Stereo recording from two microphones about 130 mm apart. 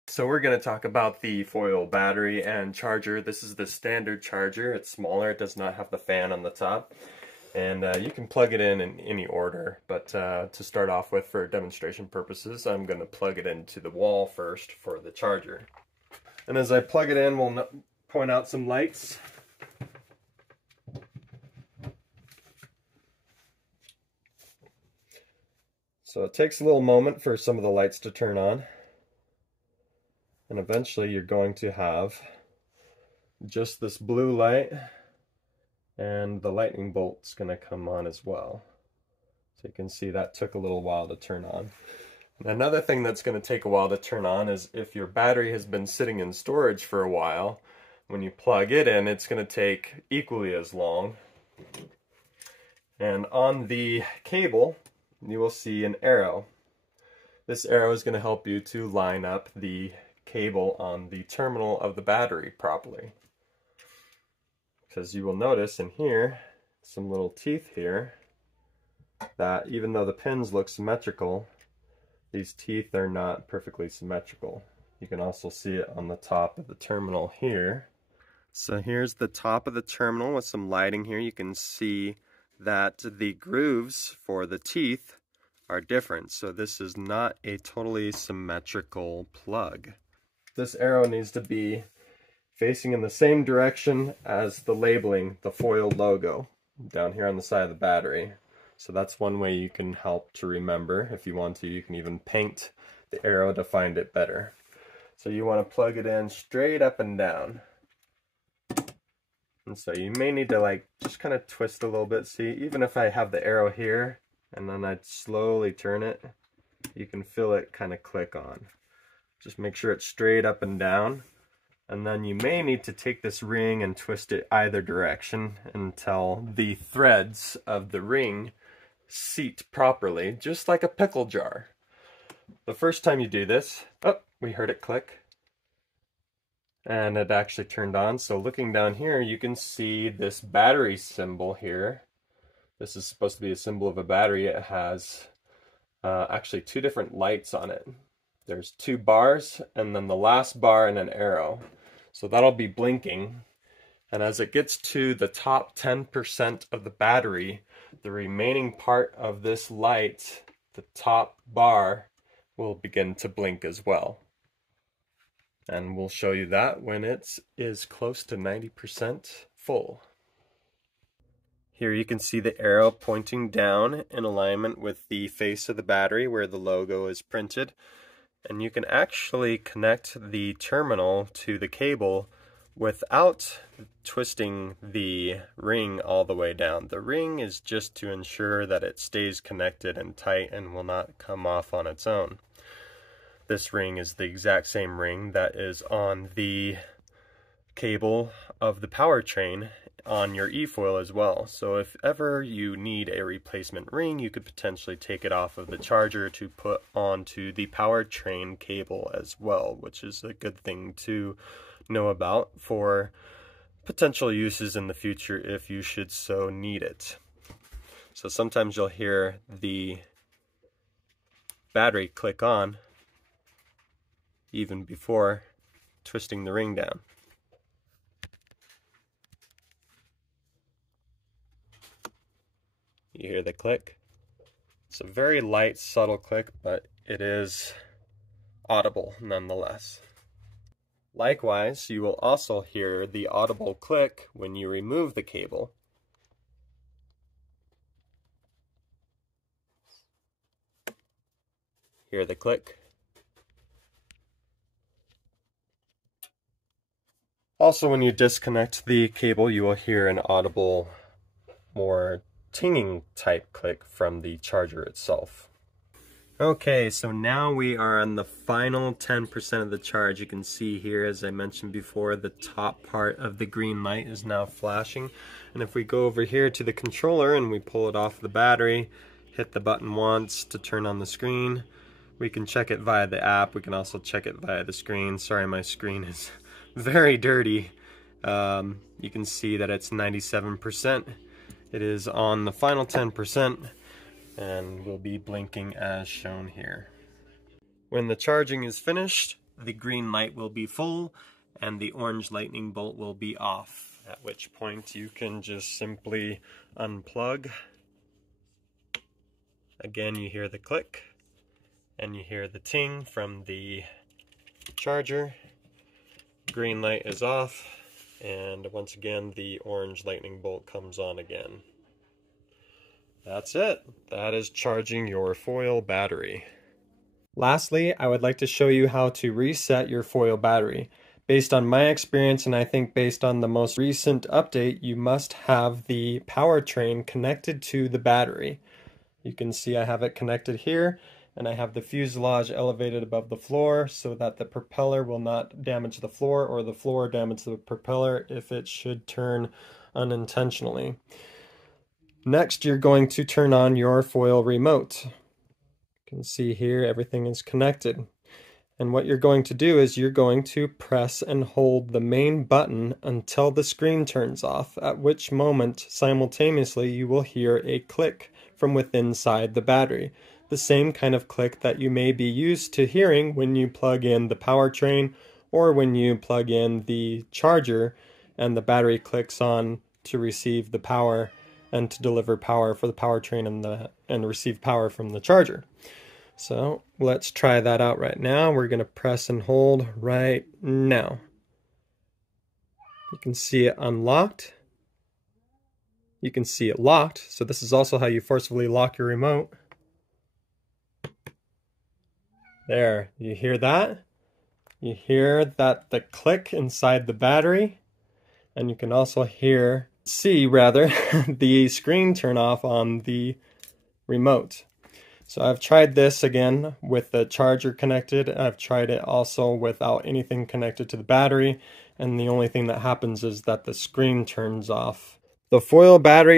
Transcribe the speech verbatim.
So we're going to talk about the foil battery and charger. This is the standard charger. It's smaller. It does not have the fan on the top. And uh, you can plug it in in any order. But uh, to start off with, for demonstration purposes, I'm going to plug it into the wall first for the charger. And as I plug it in, we'll point out some lights. So it takes a little moment for some of the lights to turn on. And eventually you're going to have just this blue light, and the lightning bolt's going to come on as well. So you can see that took a little while to turn on. And another thing that's going to take a while to turn on is if your battery has been sitting in storage for a while, when you plug it in, it's going to take equally as long. And on the cable, you will see an arrow. This arrow is going to help you to line up the cable on the terminal of the battery properly. Because you will notice in here, some little teeth here, that even though the pins look symmetrical, these teeth are not perfectly symmetrical. You can also see it on the top of the terminal here. So here's the top of the terminal with some lighting here. You can see that the grooves for the teeth are different. So this is not a totally symmetrical plug. This arrow needs to be facing in the same direction as the labeling, the foil logo, down here on the side of the battery. So that's one way you can help to remember. If you want to, you can even paint the arrow to find it better. So you want to plug it in straight up and down. And so you may need to like just kind of twist a little bit. See, even if I have the arrow here and then I slowly turn it, you can feel it kind of click on. Just make sure it's straight up and down. And then you may need to take this ring and twist it either direction until the threads of the ring seat properly, just like a pickle jar. The first time you do this, oh, we heard it click. And it actually turned on. So looking down here, you can see this battery symbol here. This is supposed to be a symbol of a battery. It has uh, actually two different lights on it. There's two bars, and then the last bar and an arrow. So that'll be blinking. And as it gets to the top ten percent of the battery, the remaining part of this light, the top bar, will begin to blink as well. And we'll show you that when it is close to ninety percent full. Here you can see the arrow pointing down in alignment with the face of the battery where the logo is printed. And you can actually connect the terminal to the cable without twisting the ring all the way down. The ring is just to ensure that it stays connected and tight and will not come off on its own. This ring is the exact same ring that is on the cable of the powertrain on your e-foil as well. So if ever you need a replacement ring, you could potentially take it off of the charger to put onto the powertrain cable as well, which is a good thing to know about for potential uses in the future if you should so need it. So sometimes you'll hear the battery click on even before twisting the ring down. You hear the click. It's a very light, subtle click, but it is audible nonetheless. Likewise, you will also hear the audible click when you remove the cable. Hear the click. Also, when you disconnect the cable, you will hear an audible, more tinging type click from the charger itself. Okay, so now we are on the final ten percent of the charge. You can see here, as I mentioned before, the top part of the green light is now flashing. And if we go over here to the controller and we pull it off the battery, hit the button once to turn on the screen, we can check it via the app. We can also check it via the screen. Sorry, my screen is very dirty. Um, you can see that it's ninety-seven percent. It is on the final ten percent. And will be blinking as shown here. When the charging is finished, the green light will be full and the orange lightning bolt will be off, at which point you can just simply unplug. Again, you hear the click and you hear the ting from the charger. Green light is off, and once again the orange lightning bolt comes on again. That's it. That is charging your foil battery. Lastly, I would like to show you how to reset your foil battery. Based on my experience, and I think based on the most recent update, you must have the powertrain connected to the battery. You can see I have it connected here, and I have the fuselage elevated above the floor so that the propeller will not damage the floor or the floor damage the propeller if it should turn unintentionally. Next, you're going to turn on your foil remote. You can see here everything is connected. And what you're going to do is you're going to press and hold the main button until the screen turns off, at which moment simultaneously you will hear a click from within inside the battery. The same kind of click that you may be used to hearing when you plug in the powertrain or when you plug in the charger and the battery clicks on to receive the power and to deliver power for the powertrain and the and receive power from the charger. So let's try that out right now. We're going to press and hold right now. You can see it unlocked. You can see it locked. So this is also how you forcibly lock your remote. There, you hear that? You hear that the click inside the battery, and you can also hear see rather the screen turn off on the remote. So I've tried this again with the charger connected. I've tried it also without anything connected to the battery, and the only thing that happens is that the screen turns off. The foil battery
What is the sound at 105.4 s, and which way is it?
Speech, 10° right (ahead or behind).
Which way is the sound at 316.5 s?
5° left (ahead or behind).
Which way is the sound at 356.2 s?
Centre (ahead or behind).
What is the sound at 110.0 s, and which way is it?
Speech, 5° right (ahead or behind).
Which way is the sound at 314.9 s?
Centre (ahead or behind).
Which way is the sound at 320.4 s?
5° right (ahead or behind).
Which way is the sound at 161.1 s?
30° right (ahead or behind).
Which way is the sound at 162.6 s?
75° right (ahead or behind).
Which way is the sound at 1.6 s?
5° left (ahead or behind).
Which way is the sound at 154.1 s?
25° right (ahead or behind).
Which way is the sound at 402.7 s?
Centre (ahead or behind).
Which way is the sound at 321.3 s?
Centre (ahead or behind).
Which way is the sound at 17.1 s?
20° right (ahead or behind).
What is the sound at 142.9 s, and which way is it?
Speech, 35° right (ahead or behind).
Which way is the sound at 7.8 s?
30° right (ahead or behind).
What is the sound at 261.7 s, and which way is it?
Speech, 20° left (ahead or behind).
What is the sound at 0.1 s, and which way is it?
Speech, centre (ahead or behind).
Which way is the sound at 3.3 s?
15° right (ahead or behind).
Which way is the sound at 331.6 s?
Centre (ahead or behind).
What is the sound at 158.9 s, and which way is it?
Speech, 30° right (ahead or behind).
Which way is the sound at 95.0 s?
20° right (ahead or behind).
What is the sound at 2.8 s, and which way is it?
Speech, 5° right (ahead or behind).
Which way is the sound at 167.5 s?
20° right (ahead or behind).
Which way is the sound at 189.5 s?
5° right (ahead or behind).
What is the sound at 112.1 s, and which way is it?
Speech, 15° right (ahead or behind).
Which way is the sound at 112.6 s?
Centre (ahead or behind).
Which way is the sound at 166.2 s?
90° right.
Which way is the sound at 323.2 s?
Centre (ahead or behind).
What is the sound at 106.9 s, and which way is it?
Speech, 10° left (ahead or behind).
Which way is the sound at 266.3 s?
Centre (ahead or behind).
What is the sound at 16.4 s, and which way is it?
Speech, 30° right (ahead or behind).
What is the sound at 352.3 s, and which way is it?
Speech, 5° left (ahead or behind).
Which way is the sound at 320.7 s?
15° left (ahead or behind).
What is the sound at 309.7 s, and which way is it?
Speech, 5° left (ahead or behind).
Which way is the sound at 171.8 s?
10° right (ahead or behind).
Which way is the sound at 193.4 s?
10° right (ahead or behind).